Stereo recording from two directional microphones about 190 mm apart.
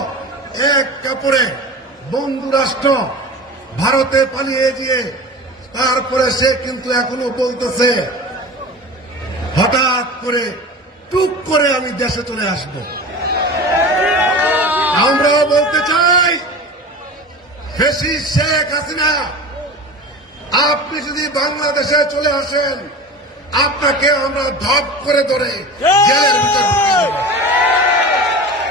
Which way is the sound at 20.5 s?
20° left (ahead or behind).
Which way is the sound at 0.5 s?
20° left (ahead or behind).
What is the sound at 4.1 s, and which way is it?
A man's voice, 20° left (ahead or behind).